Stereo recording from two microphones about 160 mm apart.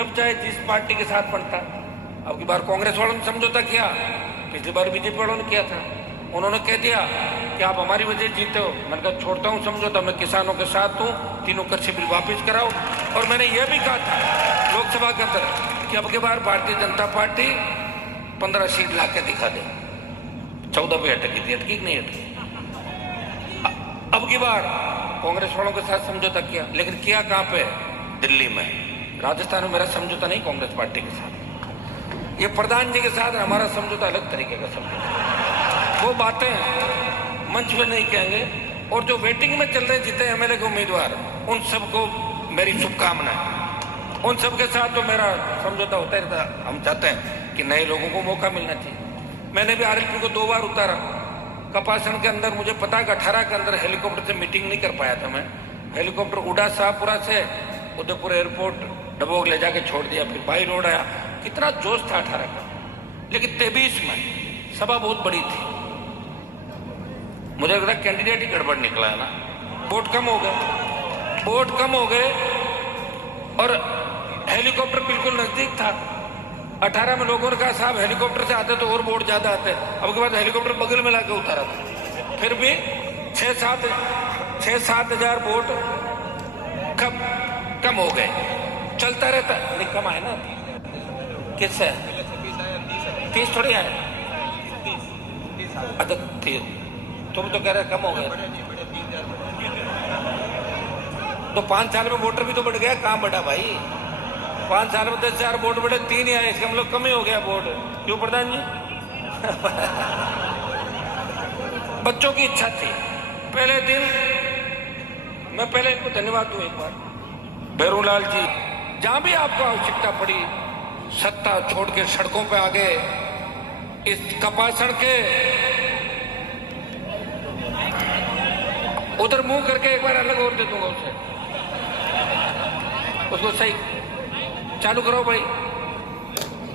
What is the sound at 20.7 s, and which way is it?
A man's voice, 15° right (ahead or behind).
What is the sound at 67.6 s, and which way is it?
A man's voice, 15° right (ahead or behind).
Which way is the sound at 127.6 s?
25° right (ahead or behind).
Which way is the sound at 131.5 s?
25° right (ahead or behind).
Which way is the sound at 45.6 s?
15° right (ahead or behind).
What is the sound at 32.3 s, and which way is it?
A man's voice, 20° right (ahead or behind).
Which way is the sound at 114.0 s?
15° right (ahead or behind).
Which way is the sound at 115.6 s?
15° right (ahead or behind).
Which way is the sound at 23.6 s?
15° right (ahead or behind).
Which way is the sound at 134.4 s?
25° right (ahead or behind).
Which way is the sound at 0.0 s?
15° right (ahead or behind).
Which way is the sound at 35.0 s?
15° right (ahead or behind).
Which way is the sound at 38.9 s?
15° right (ahead or behind).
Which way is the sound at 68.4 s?
15° right (ahead or behind).